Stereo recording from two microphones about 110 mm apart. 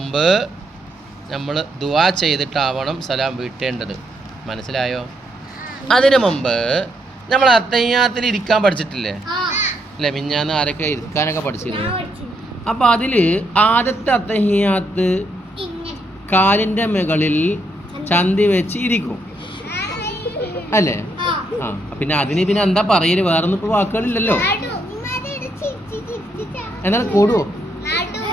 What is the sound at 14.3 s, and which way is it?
A man's voice, 15° left (ahead or behind).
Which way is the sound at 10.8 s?
25° left (ahead or behind).